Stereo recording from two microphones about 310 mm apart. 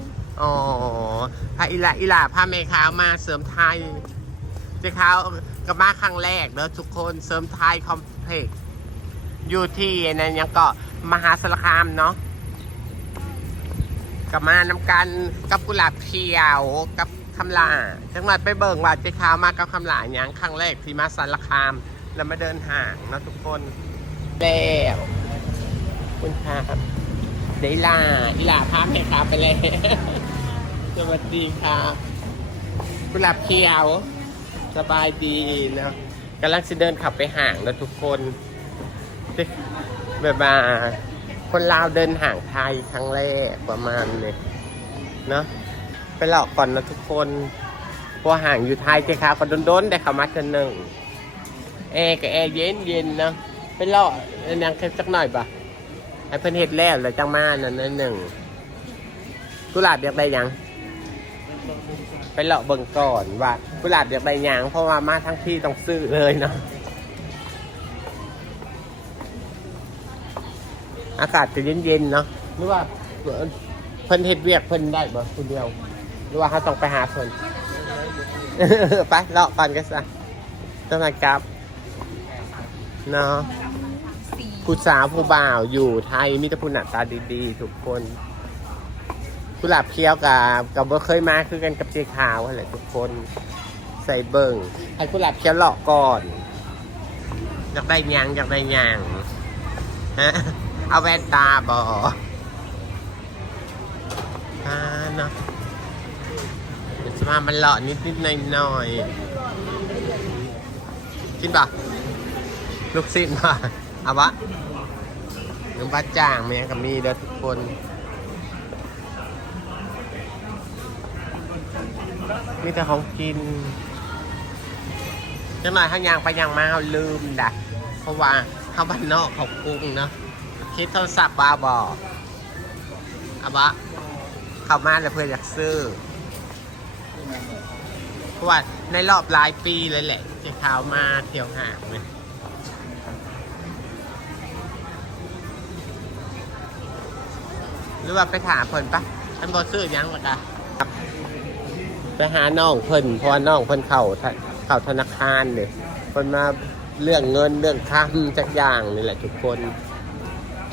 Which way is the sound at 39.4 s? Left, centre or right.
Centre.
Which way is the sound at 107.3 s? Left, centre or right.
Centre.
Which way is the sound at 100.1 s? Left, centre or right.
Centre.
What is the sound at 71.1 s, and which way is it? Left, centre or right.
Speech, centre.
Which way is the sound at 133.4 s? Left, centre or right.
Centre.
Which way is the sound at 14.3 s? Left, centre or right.
Centre.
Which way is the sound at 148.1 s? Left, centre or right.
Centre.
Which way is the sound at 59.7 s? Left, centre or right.
Centre.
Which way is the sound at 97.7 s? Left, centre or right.
Centre.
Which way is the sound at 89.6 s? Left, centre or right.
Centre.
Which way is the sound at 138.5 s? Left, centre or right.
Centre.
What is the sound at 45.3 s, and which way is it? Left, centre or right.
Speech, centre.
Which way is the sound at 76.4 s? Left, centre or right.
Centre.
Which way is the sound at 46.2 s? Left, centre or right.
Centre.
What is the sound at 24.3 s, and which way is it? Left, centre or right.
Speech, centre.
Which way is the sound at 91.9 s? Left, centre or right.
Centre.